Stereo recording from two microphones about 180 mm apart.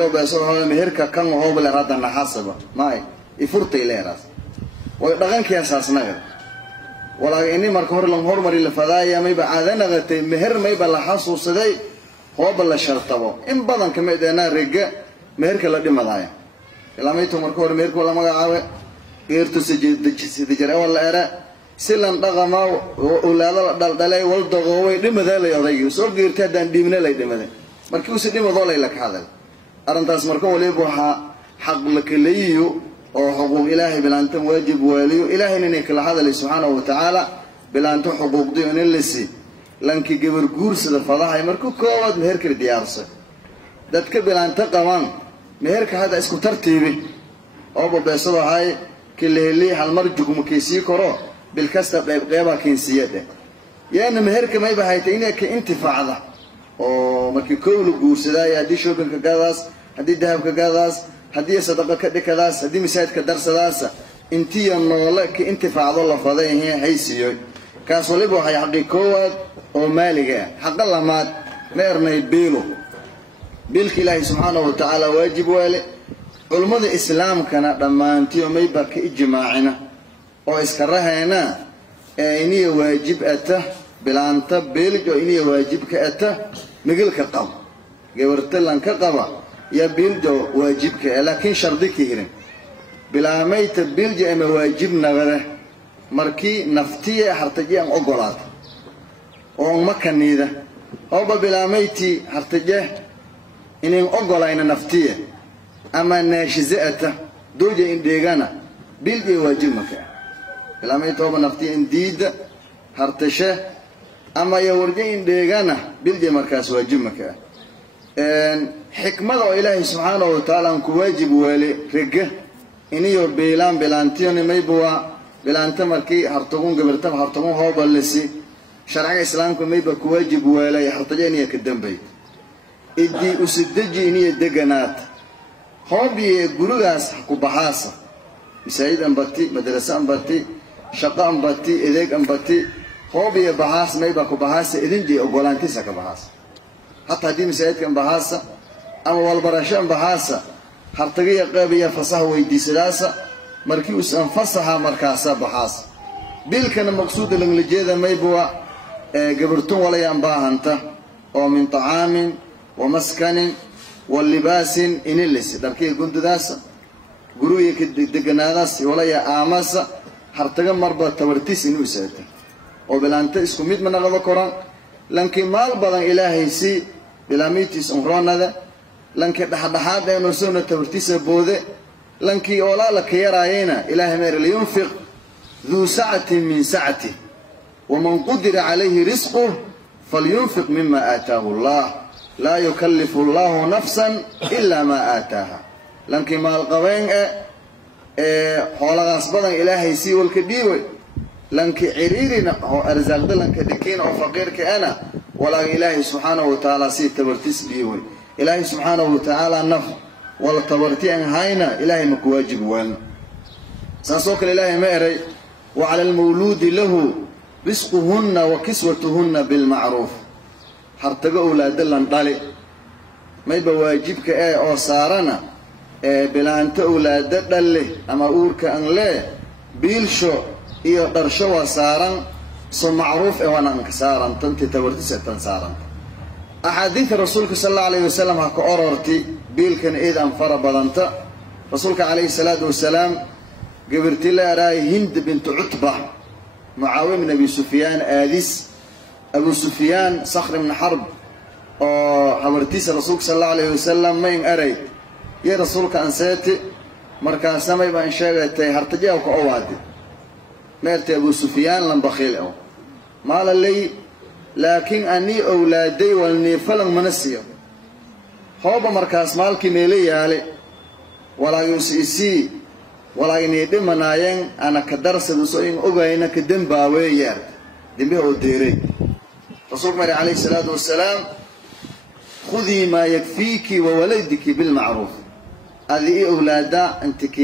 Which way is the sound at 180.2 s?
20° right (ahead or behind).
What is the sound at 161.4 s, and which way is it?
Speech, 20° right (ahead or behind).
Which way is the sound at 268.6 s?
20° right (ahead or behind).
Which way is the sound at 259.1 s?
20° right (ahead or behind).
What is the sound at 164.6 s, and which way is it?
Speech, 20° right (ahead or behind).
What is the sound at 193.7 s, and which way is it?
A man's voice, centre (ahead or behind).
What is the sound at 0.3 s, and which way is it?
A man's voice, 20° right (ahead or behind).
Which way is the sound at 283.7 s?
20° right (ahead or behind).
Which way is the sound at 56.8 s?
20° right (ahead or behind).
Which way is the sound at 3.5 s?
25° right (ahead or behind).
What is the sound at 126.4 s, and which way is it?
A man's voice, 20° right (ahead or behind).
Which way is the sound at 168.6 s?
20° right (ahead or behind).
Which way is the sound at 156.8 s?
20° right (ahead or behind).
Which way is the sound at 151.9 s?
20° right (ahead or behind).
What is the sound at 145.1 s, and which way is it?
Speech, 20° right (ahead or behind).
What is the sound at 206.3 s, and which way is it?
A man's voice, 20° right (ahead or behind).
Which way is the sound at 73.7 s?
Centre (ahead or behind).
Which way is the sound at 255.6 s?
25° right (ahead or behind).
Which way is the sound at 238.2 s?
25° right (ahead or behind).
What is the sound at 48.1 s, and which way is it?
Speech, 20° right (ahead or behind).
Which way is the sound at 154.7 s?
25° right (ahead or behind).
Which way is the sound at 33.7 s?
Centre (ahead or behind).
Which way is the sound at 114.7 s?
20° right (ahead or behind).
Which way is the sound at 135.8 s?
20° right (ahead or behind).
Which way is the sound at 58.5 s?
Centre (ahead or behind).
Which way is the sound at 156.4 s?
Centre (ahead or behind).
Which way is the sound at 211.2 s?
Centre (ahead or behind).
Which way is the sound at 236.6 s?
Centre (ahead or behind).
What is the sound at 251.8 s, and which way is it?
Speech, 20° right (ahead or behind).